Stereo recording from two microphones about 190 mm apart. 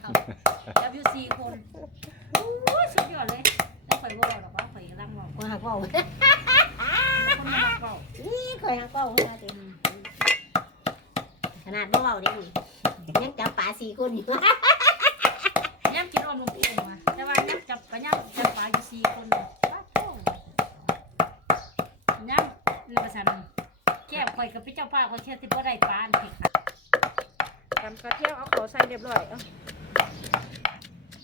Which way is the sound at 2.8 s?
50° right (ahead or behind).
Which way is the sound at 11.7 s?
55° left (ahead or behind).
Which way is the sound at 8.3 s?
15° left (ahead or behind).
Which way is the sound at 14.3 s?
30° left (ahead or behind).